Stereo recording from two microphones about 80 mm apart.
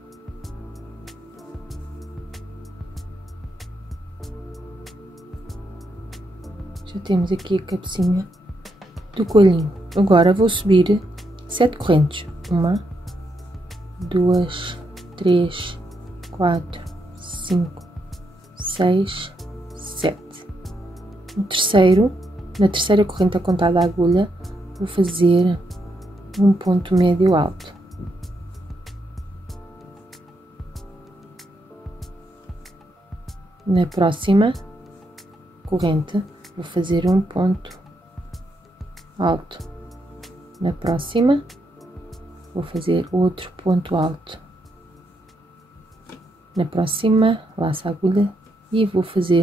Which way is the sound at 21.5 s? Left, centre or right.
Right.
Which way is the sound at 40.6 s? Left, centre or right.
Right.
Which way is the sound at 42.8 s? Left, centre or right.
Right.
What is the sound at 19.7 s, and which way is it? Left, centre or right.
Music, right.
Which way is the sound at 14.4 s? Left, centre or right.
Right.